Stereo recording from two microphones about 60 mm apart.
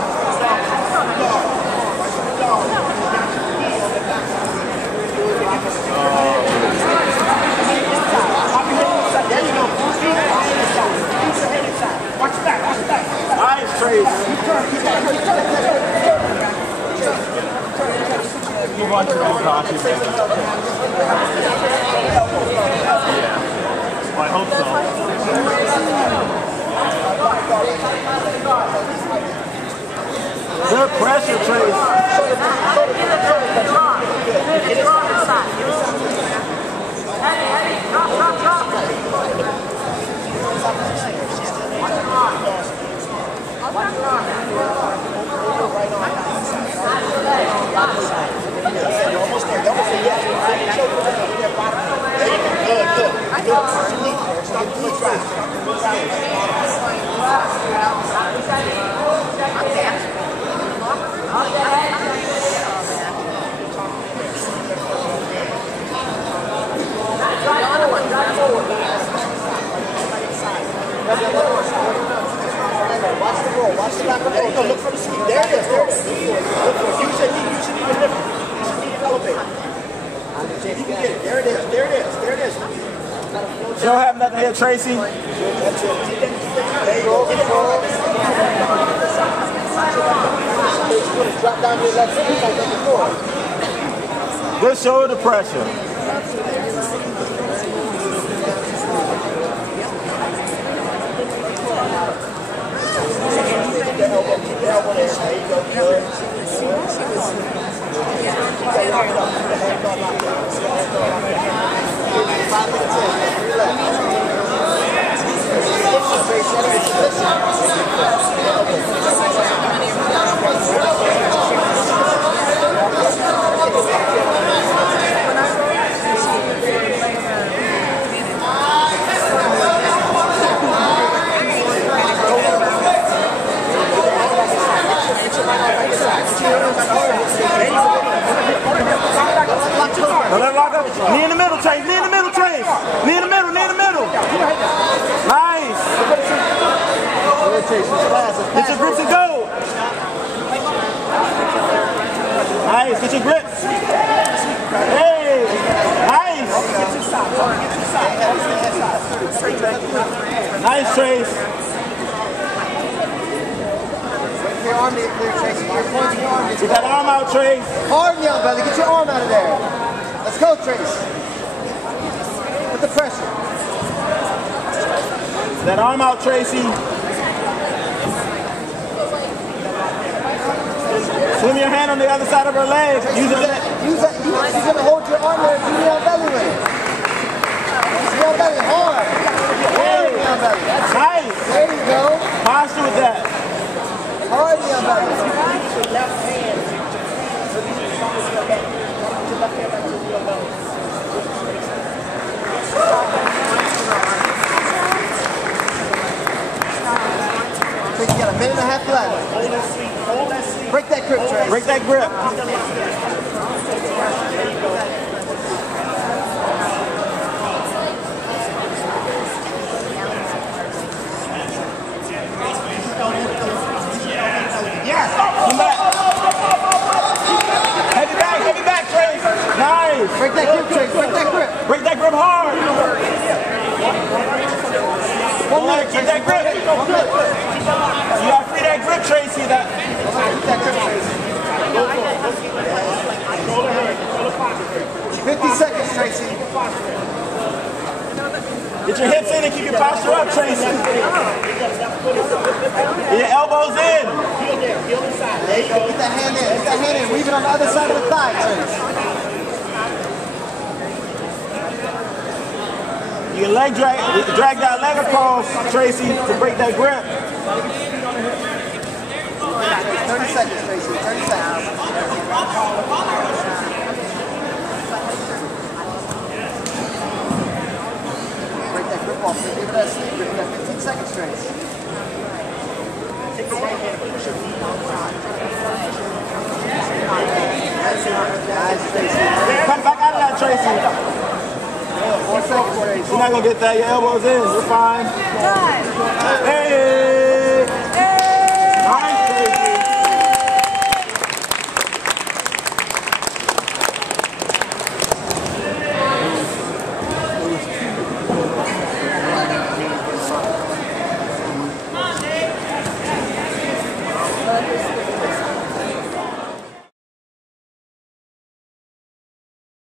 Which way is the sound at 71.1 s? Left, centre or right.
Right.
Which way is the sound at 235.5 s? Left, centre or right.
Centre.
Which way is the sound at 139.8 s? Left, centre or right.
Centre.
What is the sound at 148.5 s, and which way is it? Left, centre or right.
Speech, right.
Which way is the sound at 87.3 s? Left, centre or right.
Centre.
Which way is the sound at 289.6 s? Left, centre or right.
Centre.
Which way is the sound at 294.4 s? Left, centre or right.
Centre.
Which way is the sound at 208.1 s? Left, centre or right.
Centre.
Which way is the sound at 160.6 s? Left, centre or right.
Centre.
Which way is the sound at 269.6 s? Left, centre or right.
Centre.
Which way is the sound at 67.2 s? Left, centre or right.
Right.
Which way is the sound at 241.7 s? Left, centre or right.
Right.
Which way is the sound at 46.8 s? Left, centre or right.
Right.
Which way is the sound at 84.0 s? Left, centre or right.
Right.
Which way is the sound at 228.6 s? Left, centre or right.
Centre.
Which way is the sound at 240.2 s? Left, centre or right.
Centre.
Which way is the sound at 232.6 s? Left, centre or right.
Centre.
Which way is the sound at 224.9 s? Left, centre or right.
Centre.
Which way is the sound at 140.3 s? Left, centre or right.
Right.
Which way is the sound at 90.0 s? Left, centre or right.
Centre.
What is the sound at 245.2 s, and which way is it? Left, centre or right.
Speech, centre.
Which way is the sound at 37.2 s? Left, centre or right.
Right.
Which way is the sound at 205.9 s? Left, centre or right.
Right.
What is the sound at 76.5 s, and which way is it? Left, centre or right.
Speech, centre.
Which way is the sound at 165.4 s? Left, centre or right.
Centre.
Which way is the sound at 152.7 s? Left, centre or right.
Centre.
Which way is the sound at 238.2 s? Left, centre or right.
Centre.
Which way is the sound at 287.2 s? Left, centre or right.
Right.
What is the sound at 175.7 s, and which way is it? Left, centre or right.
Speech, centre.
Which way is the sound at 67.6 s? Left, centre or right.
Right.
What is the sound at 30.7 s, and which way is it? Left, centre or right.
A man's voice, right.